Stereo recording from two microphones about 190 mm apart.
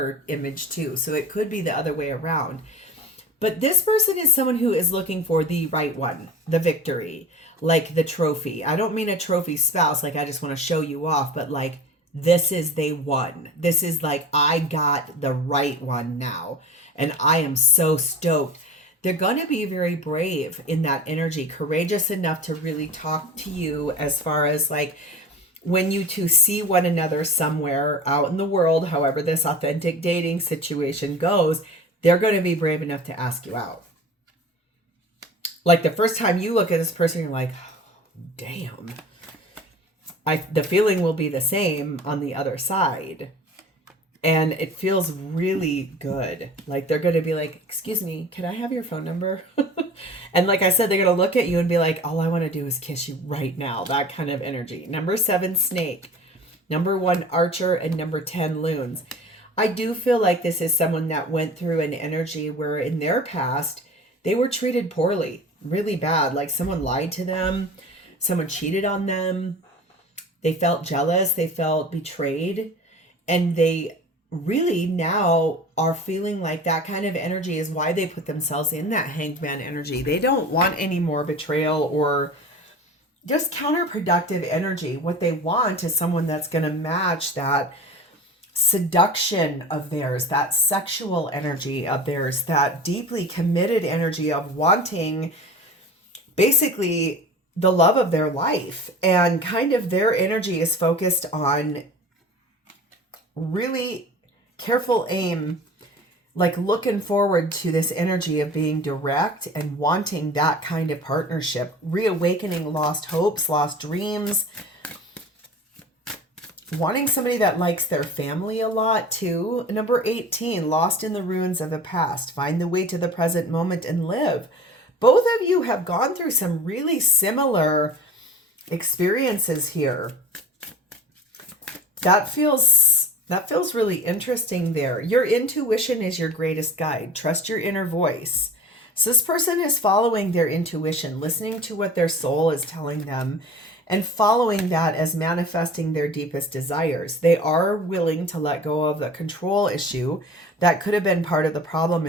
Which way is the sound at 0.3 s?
45° left (ahead or behind).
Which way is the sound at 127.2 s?
30° left (ahead or behind).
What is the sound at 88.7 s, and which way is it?
Speech, 30° left (ahead or behind).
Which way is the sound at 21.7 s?
40° left (ahead or behind).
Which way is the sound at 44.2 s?
30° left (ahead or behind).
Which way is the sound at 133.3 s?
30° left (ahead or behind).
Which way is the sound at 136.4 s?
30° left (ahead or behind).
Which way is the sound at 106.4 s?
25° left (ahead or behind).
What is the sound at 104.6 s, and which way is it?
Speech, 25° left (ahead or behind).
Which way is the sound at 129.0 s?
25° left (ahead or behind).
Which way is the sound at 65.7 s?
35° left (ahead or behind).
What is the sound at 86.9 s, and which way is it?
Speech, 30° left (ahead or behind).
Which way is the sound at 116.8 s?
25° left (ahead or behind).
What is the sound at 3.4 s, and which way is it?
Speech, 35° left (ahead or behind).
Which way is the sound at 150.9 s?
25° left (ahead or behind).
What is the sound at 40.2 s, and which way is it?
Speech, 30° left (ahead or behind).